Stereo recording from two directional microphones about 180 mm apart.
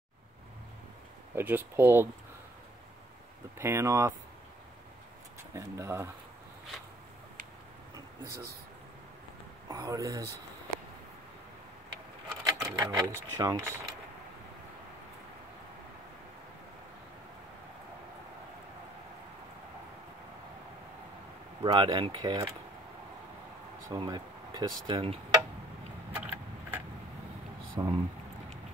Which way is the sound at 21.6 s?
25° right (ahead or behind).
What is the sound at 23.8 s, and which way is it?
Speech, 25° right (ahead or behind).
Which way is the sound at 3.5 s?
15° right (ahead or behind).